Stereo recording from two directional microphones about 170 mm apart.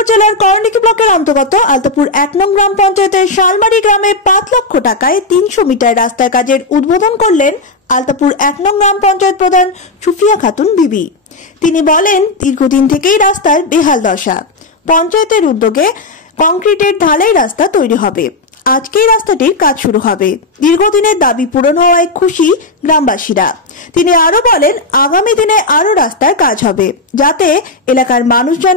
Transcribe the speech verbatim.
জেলার করণিকি ব্লকের অন্তর্গত আলতাপুর এক নং গ্রাম পঞ্চায়েতের শালমারি গ্রামে পাঁচ লক্ষ টাকায় তিনশো মিটার রাস্তার কাজের উদ্বোধন করলেন আলতাপুর এক নং গ্রাম পঞ্চায়েত প্রধান সুফিয়া খাতুন বিবি। তিনি বলেন, দীর্ঘদিন থেকেই রাস্তার বেহাল দশা। পঞ্চায়েতের উদ্যোগে কংক্রিটের ঢালাই রাস্তা তৈরি হবে। আজকেই রাস্তাটির কাজ শুরু হবে। দীর্ঘদিনের দাবি পূরণ হওয়ায় খুশি গ্রামবাসীরা। তিনি আরো বলেন, আগামী দিনে আরো রাস্তার কাজ হবে, যাতে এলাকার মানুষজন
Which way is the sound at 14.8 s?
50° left (ahead or behind).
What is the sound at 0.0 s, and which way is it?
Speech, 45° left (ahead or behind).